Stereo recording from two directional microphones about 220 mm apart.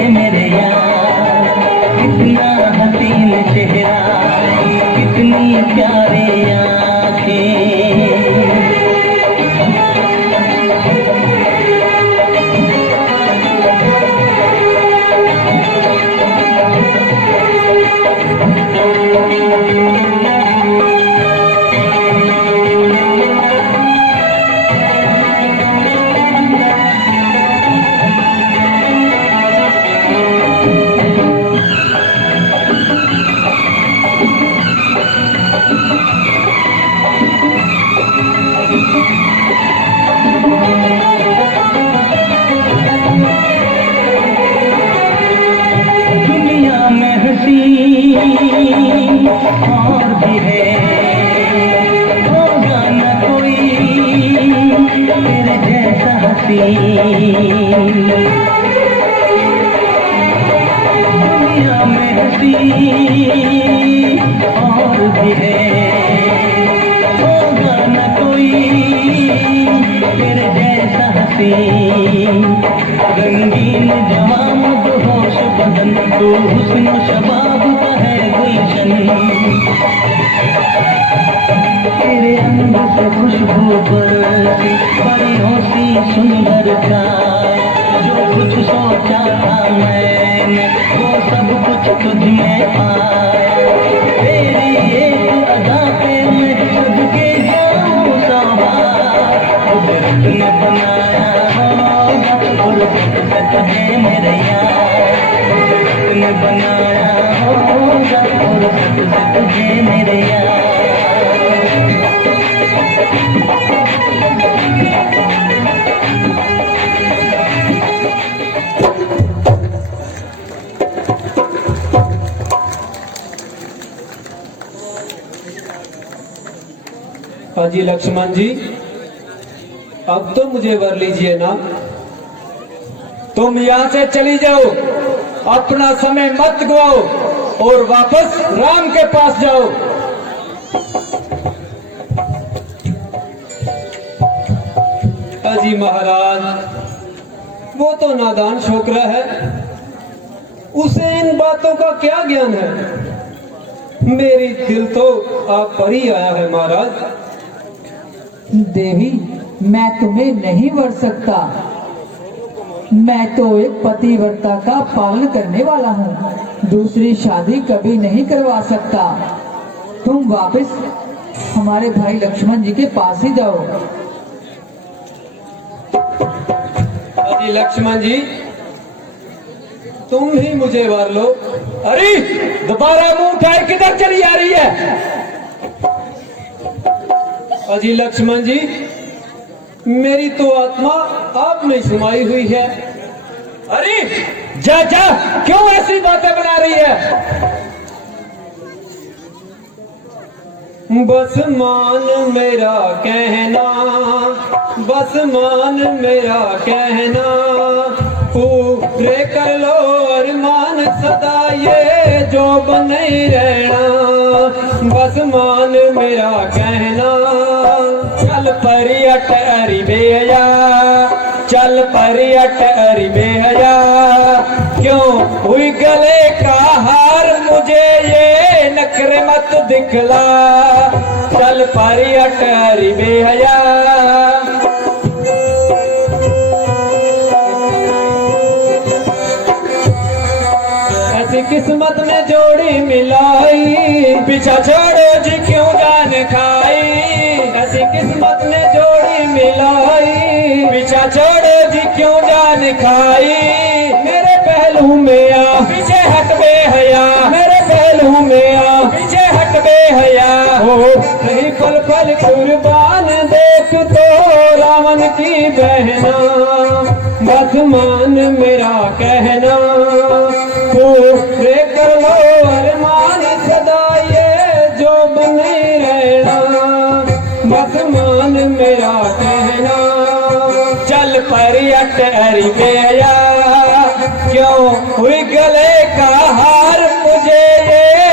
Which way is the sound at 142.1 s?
30° right (ahead or behind).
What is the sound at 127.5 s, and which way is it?
Speech, 30° right (ahead or behind).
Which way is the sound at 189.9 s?
30° right (ahead or behind).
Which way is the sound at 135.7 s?
30° right (ahead or behind).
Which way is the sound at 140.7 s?
25° right (ahead or behind).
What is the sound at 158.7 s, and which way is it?
Speech, 30° right (ahead or behind).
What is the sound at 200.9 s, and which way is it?
A man's voice, 30° right (ahead or behind).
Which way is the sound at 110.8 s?
30° right (ahead or behind).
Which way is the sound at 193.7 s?
30° right (ahead or behind).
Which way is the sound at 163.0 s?
30° right (ahead or behind).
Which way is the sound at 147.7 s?
30° right (ahead or behind).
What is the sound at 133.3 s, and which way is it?
A man's voice, 30° right (ahead or behind).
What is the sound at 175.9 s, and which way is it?
Music, 30° right (ahead or behind).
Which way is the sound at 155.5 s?
30° right (ahead or behind).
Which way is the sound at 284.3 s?
30° right (ahead or behind).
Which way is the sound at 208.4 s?
30° right (ahead or behind).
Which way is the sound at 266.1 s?
30° right (ahead or behind).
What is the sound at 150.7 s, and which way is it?
A man's voice, 30° right (ahead or behind).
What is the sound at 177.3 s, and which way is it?
A man's voice, 30° right (ahead or behind).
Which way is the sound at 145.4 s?
30° right (ahead or behind).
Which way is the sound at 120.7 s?
30° right (ahead or behind).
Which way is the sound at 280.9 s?
30° right (ahead or behind).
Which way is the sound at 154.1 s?
30° right (ahead or behind).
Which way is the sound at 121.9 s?
30° right (ahead or behind).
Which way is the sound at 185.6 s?
30° right (ahead or behind).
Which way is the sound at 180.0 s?
30° right (ahead or behind).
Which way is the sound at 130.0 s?
30° right (ahead or behind).